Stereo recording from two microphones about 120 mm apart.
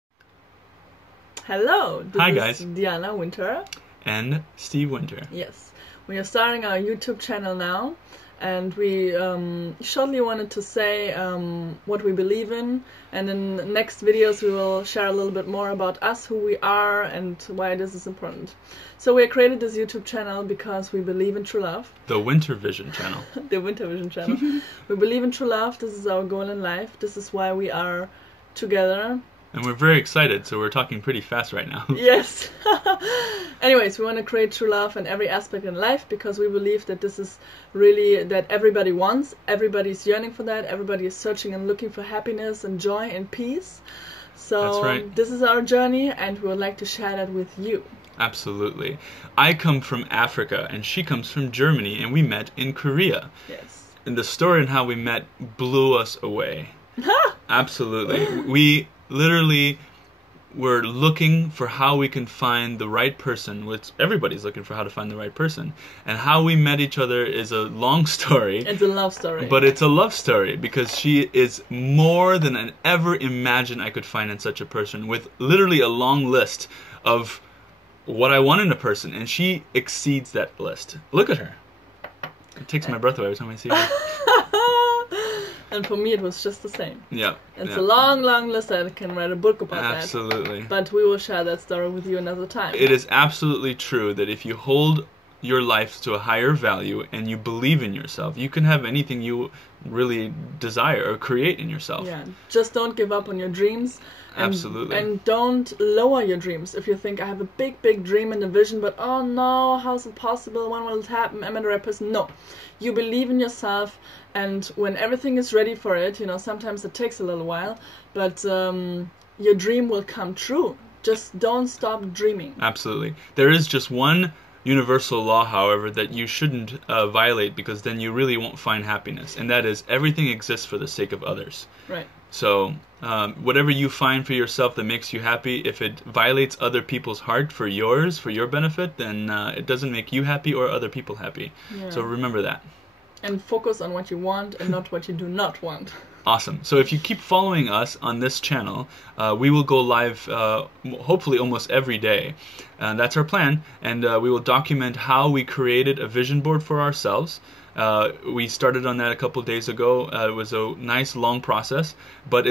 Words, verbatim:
Hello, this Hi guys, is Diana Winter and Steve Winter. Yes, we are starting our YouTube channel now, and we um, shortly wanted to say um, what we believe in, and in the next videos we will share a little bit more about us, who we are, and why this is important. So we created this YouTube channel because we believe in true love. The Winter Vision channel. The Winter Vision channel. We believe in true love. This is our goal in life. This is why we are together. And we're very excited, so we're talking pretty fast right now. Yes. Anyways, we want to create true love in every aspect in life because we believe that this is really that everybody wants, everybody's yearning for that, everybody is searching and looking for happiness and joy and peace. So That's right. This is our journey, and we would like to share that with you. Absolutely. I come from Africa, and she comes from Germany, and we met in Korea. Yes. And the story and how we met blew us away. Absolutely. We literally were looking for how we can find the right person, which everybody's looking for how to find the right person. And how we met each other is a long story. It's a love story. But it's a love story because she is more than I ever imagined I could find in such a person, with literally a long list of what I want in a person, and she exceeds that list. Look at her. It takes my breath away every time I see her. And for me, it was just the same. Yeah. It's yeah. a long, long list. I can write a book about absolutely. that. Absolutely. But we will share that story with you another time. It is absolutely true that if you hold your life to a higher value and you believe in yourself, you can have anything you really desire or create in yourself. Yeah. Just don't give up on your dreams. And, absolutely. And don't lower your dreams. If you think, I have a big, big dream and a vision, but oh no, how's it possible? When will it happen? Am I the right person? No. You believe in yourself, and when everything is ready for it, you know, sometimes it takes a little while, but um, your dream will come true. Just don't stop dreaming. Absolutely. There is just one universal law, however, that you shouldn't uh, violate, because then you really won't find happiness, and that is everything exists for the sake of others. Right. So um, whatever you find for yourself that makes you happy, if it violates other people's heart for yours, for your benefit, then uh, it doesn't make you happy or other people happy. Yeah. So remember that. And focus on what you want and not what you do not want. Awesome. So if you keep following us on this channel, uh, we will go live uh, hopefully almost every day. Uh, that's our plan. And uh, we will document how we created a vision board for ourselves. Uh, we started on that a couple days ago. Uh, it was a nice long process, but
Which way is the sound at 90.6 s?
25° left (ahead or behind).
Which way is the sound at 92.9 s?
Centre (ahead or behind).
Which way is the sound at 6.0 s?
25° left (ahead or behind).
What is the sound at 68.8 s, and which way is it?
Speech, 30° left (ahead or behind).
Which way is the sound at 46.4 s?
30° left (ahead or behind).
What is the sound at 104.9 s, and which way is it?
Speech, 30° left (ahead or behind).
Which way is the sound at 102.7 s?
30° left (ahead or behind).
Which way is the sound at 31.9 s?
25° left (ahead or behind).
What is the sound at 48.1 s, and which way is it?
Speech, 5° right (ahead or behind).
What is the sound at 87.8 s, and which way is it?
Speech, 30° left (ahead or behind).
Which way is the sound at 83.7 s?
25° left (ahead or behind).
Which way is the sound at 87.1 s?
5° right (ahead or behind).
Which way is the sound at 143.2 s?
30° left (ahead or behind).